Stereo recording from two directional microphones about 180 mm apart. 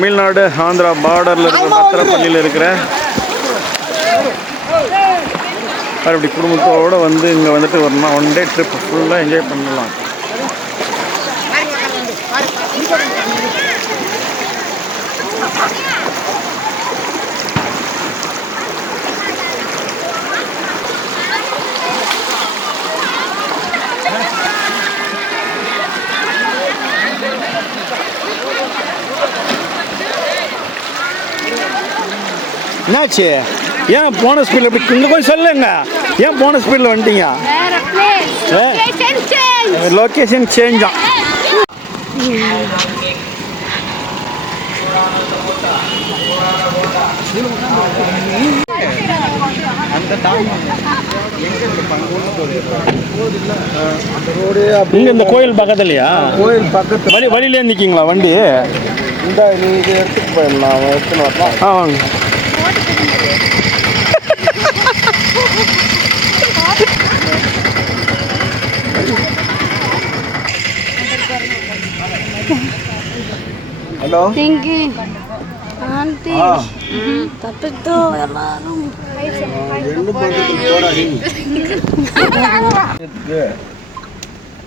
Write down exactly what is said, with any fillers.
தமிழ்நாடு ஆந்திரா பார்டரில் இருக்கிற பத்திரப்பள்ளியில் இருக்கிற அப்படி குடும்பத்தோடு வந்து இங்கே வந்துட்டு ஒரு ஒன் டே ட்ரிப் ஃபுல்லாக என்ஜாய் பண்ணலாம். என்னாச்சு? ஏன் போன ஸ்பீடில் எப்படி இங்கே கொஞ்சம் சொல்லுங்க, ஏன் போன ஸ்பீடில் வந்துட்டீங்க? லொக்கேஷன் சேஞ்ச் தான். இங்கே இந்த கோயில் பக்கத்துலையா? கோயில் பக்கத்து வழி வழியிலே நிற்கிங்களா வண்டி? இந்த இது எடுத்துட்டு போயிடலாம், எடுத்துன்னு வரலாம். ஆ வாங்க. ஹலோ ஆண்டி தப்பித்தோ எல்லாரும்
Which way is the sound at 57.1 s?
30° left (ahead or behind).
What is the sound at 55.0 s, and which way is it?
Speech, 30° left (ahead or behind).